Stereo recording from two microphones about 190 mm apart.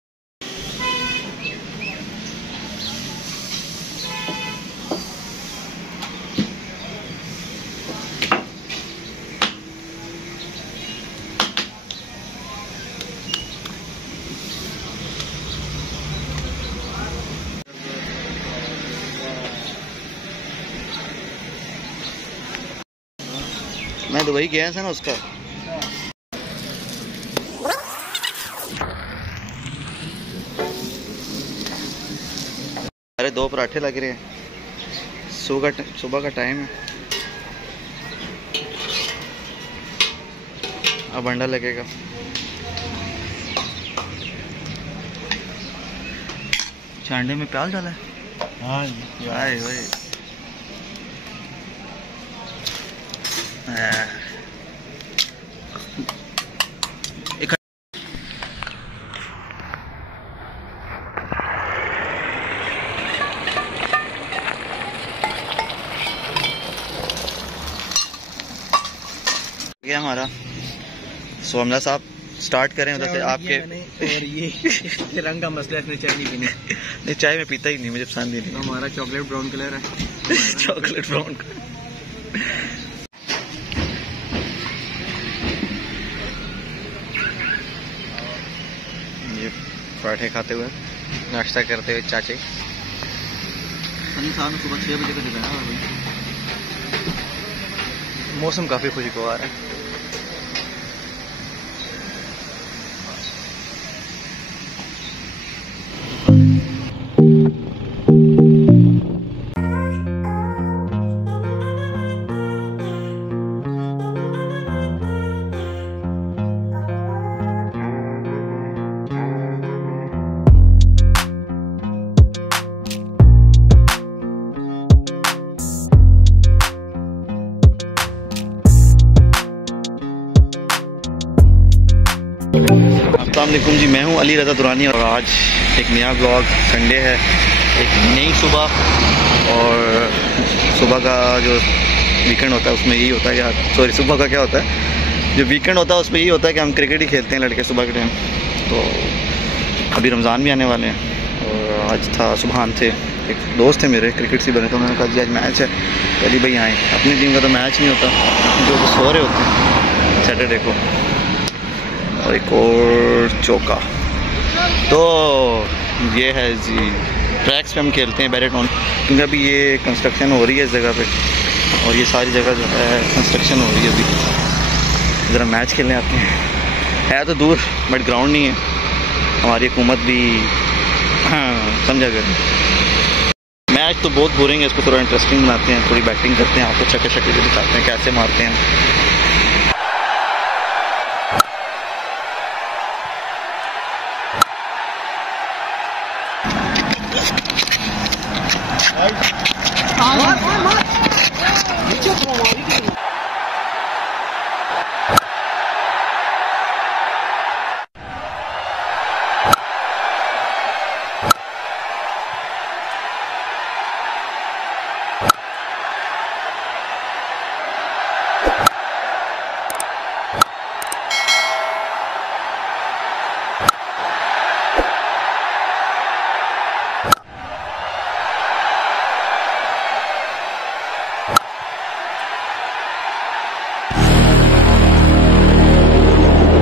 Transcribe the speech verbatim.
मैं दुबई गया था ना उसका। अरे दो पराठे लग रहे हैं, सुबह सुबह का टाइम है। अब अंडा लगेगा। अंडे में प्याज डाला है। हाँ भाई भाई ये हमारा सोमला साहब स्टार्ट करें उधर से आपके। और ये रंग का मसला है, इसमें चाय नहीं पीनी। नहीं चाय में पीता ही नहीं, मुझे पसंद ही नहीं। हमारा चॉकलेट ब्राउन कलर है। चॉकलेट ब्राउन ये पराठे खाते हुए नाश्ता करते हुए चाचे। सुबह छह बजे का दिखाया। मौसम काफी खुशगवार है। अस्सलामुअलैकुम जी, मैं हूं अली रज़ा दुरानी और आज एक नया ब्लॉग। संडे है, एक नई सुबह। और सुबह का जो वीकेंड होता है उसमें यही होता है यार, सॉरी सुबह का क्या होता है, जो वीकेंड होता है उसमें यही होता है कि हम क्रिकेट ही खेलते हैं लड़के सुबह के टाइम। तो अभी रमज़ान भी आने वाले हैं और आज था सुबहान थे, एक दोस्त थे मेरे क्रिकेट से बने, तो उन्होंने कहा जी आज मैच है तो अली भाई आए। अपनी टीम का तो मैच नहीं होता, जो तो सो रहे होते हैं सैटरडे को। और एक और चौका। तो ये है जी, ट्रैक्स पे हम खेलते हैं बैरेटॉन, क्योंकि अभी ये कंस्ट्रक्शन हो रही है इस जगह पे और ये सारी जगह जो है कंस्ट्रक्शन हो रही है। अभी ज़रा मैच खेलने आते हैं। है तो दूर बट ग्राउंड नहीं है, हमारी हुकूमत भी हाँ समझा कर। मैच तो बहुत बोरिंग है, इसको थोड़ा इंटरेस्टिंग बनाते हैं, थोड़ी बैटिंग करते हैं, आपको छक्के छक्के भी दिखाते हैं कैसे मारते हैं।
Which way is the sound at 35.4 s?
Centre (ahead or behind).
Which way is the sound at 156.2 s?
60° left (ahead or behind).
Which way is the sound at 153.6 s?
10° left (ahead or behind).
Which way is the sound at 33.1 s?
5° left (ahead or behind).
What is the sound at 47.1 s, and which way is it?
Speech, 10° left (ahead or behind).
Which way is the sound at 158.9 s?
10° left (ahead or behind).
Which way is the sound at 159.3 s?
20° right (ahead or behind).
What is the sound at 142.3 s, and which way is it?
Speech, 5° left (ahead or behind).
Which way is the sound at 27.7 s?
Centre (ahead or behind).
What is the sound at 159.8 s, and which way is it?
Vehicle, 40° right (ahead or behind).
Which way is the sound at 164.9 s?
5° left (ahead or behind).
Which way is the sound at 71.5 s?
20° left (ahead or behind).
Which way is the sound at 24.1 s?
5° left (ahead or behind).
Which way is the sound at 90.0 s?
Centre (ahead or behind).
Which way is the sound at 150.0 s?
5° left (ahead or behind).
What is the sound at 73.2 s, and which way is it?
A man's voice, centre (ahead or behind).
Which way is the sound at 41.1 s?
5° left (ahead or behind).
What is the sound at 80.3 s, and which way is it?
Speech, 10° left (ahead or behind).